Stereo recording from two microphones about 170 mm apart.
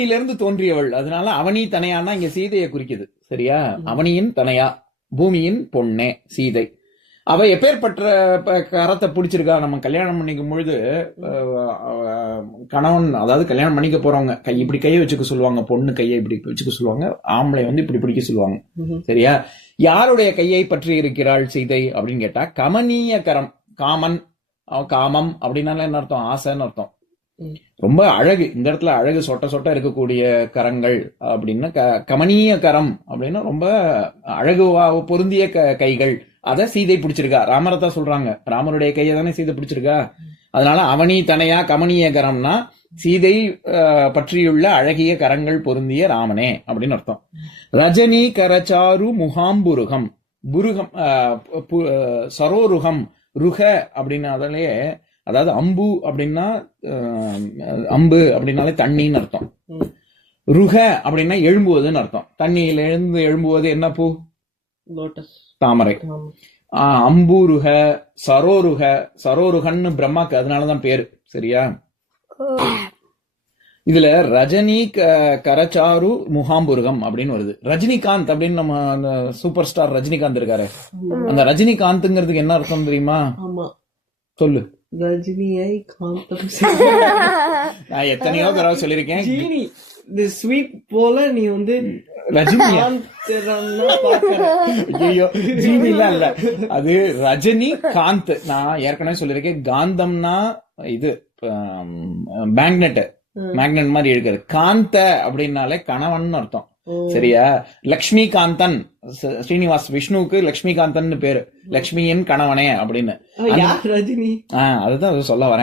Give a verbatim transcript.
இருந்து தோன்றியவள், அதனால அவனி தனையான்னா இங்க சீதையை குறிக்குது. சரியா? அவனியின் தனையா, பூமியின் பொண்ணே சீதை. அவ எப்பேற்பட்ட கரத்தை பிடிச்சிருக்கா. நம்ம கல்யாணம் பண்ணிக்கும் பொழுது கணவன், அதாவது கல்யாணம் பண்ணிக்க போறவங்க கை இப்படி கையை வச்சுக்க சொல்லுவாங்க, பொண்ணு கையை இப்படி வச்சுக்க சொல்லுவாங்க, ஆம்பளை வந்து இப்படி பிடிக்க சொல்லுவாங்க. சரியா? யாருடைய கையை பற்றி இருக்கிறாள் சீதை அப்படின்னு கேட்டா, கமனீய கரம். காமன், காமம் அப்படின்னால என்ன அர்த்தம்? ஆசைன்னு அர்த்தம். ரொம்ப அழகு, இந்த இடத்துல அழகு சொட்ட சொட்ட இருக்கக்கூடிய கரங்கள் அப்படின்னா கமனீய கரம் அப்படின்னா ரொம்ப அழகு பொருந்திய கைகள். அத சீதை பிடிச்சிருக்கா. ராமரத்தா சொல்றாங்க, ராமருடைய கையை தானே சீதை பிடிச்சிருக்கா. அதனால அவனி தனையா கமனீய கரம்னா சீதை பற்றியுள்ள அழகிய கரங்கள் பொருந்திய ராமனே அப்படின்னு அர்த்தம். ரஜினி கரச்சாரு முகாம்புருகம், புருகம் சரோருகம், ருக அப்படின்னு அதிலேயே, அதாவது அம்பு அப்படின்னா அம்பு அப்படின்னாலே தண்ணின்னு அர்த்தம். ருக அப்படின்னா எழும்புவதுன்னு அர்த்தம். தண்ணியில எழுந்து எழும்புவது என்ன பூ? லோட்டஸ், தாமரை. ஆஹ் அம்புருக, சரோருக, சரோருகன்னு பிரம்மாக்கு அதனாலதான் பேரு. சரியா? இதுல ரஜினி கரச்சாரு முகாம்புருகம் அப்படின்னு வருது. ரஜினிகாந்த் அப்படின்னு நம்ம சூப்பர் ஸ்டார் ரஜினிகாந்த் இருக்காரு, அந்த ரஜினிகாந்த்ங்கிறதுக்கு என்ன அர்த்தம் தெரியுமா? சொல்லு. ரஜினியை நான் எத்தனையோ தடவை சொல்லிருக்கேன். ஸ்வீட் போல நீ வந்து இல்ல, அது ரஜினி காந்த். நான் ஏற்கனவே சொல்லிருக்கேன், காந்தம்னா இது மேக்னெட், மேக்னெட் மாதிரி இருக்கிறது. காந்த அப்படின்னாலே கணவன் அர்த்தம். சரியா? லக்ஷ்மி காந்தன், ஸ்ரீனிவாஸ் விஷ்ணுவுக்கு லக்ஷ்மி காந்தன் பேரு, லக்ஷ்மியின் கணவனே அப்படின்னு. அதுதான் சொல்ல வரேன்.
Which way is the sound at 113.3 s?
50° right (ahead or behind).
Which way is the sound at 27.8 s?
35° left (ahead or behind).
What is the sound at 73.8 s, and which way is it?
Speech, 35° left (ahead or behind).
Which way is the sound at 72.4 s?
25° right (ahead or behind).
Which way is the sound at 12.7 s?
35° left (ahead or behind).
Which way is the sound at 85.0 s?
45° right (ahead or behind).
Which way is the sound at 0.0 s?
30° left (ahead or behind).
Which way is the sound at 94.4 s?
20° right (ahead or behind).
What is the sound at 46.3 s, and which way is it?
Speech, 35° left (ahead or behind).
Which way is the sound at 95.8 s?
35° left (ahead or behind).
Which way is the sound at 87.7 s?
35° left (ahead or behind).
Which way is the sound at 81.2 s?
30° left (ahead or behind).